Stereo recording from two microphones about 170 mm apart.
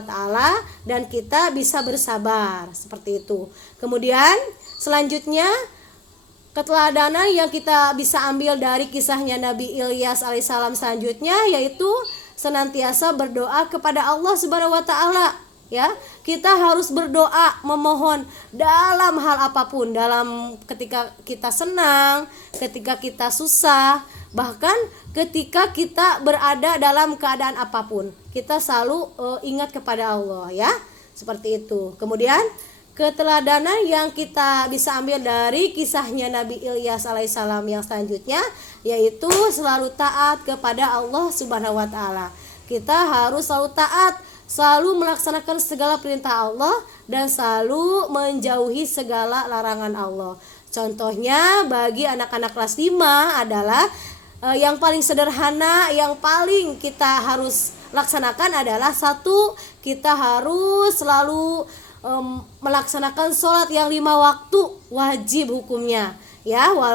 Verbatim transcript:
Ta'ala dan kita bisa bersabar seperti itu. Kemudian selanjutnya keteladanan yang kita bisa ambil dari kisahnya Nabi Ilyas alaihissalam selanjutnya yaitu senantiasa berdoa kepada Allah Subhanahu wa Ta'ala. Ya, kita harus berdoa memohon dalam hal apapun, dalam ketika kita senang, ketika kita susah, bahkan ketika kita berada dalam keadaan apapun, kita selalu uh, ingat kepada Allah ya, seperti itu. Kemudian keteladanan yang kita bisa ambil dari kisahnya Nabi Ilyas alaihissalam yang selanjutnya yaitu selalu taat kepada Allah Subhanahu wa Ta'ala. Kita harus selalu taat, selalu melaksanakan segala perintah Allah dan selalu menjauhi segala larangan Allah. Contohnya bagi anak-anak kelas lima adalah eh, yang paling sederhana, yang paling kita harus laksanakan adalah satu, kita harus selalu eh, melaksanakan sholat yang lima waktu wajib hukumnya ya.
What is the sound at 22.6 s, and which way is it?
A woman's voice, 15° right (ahead or behind).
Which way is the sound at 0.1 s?
15° right (ahead or behind).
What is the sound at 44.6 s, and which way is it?
A woman's voice, 20° right (ahead or behind).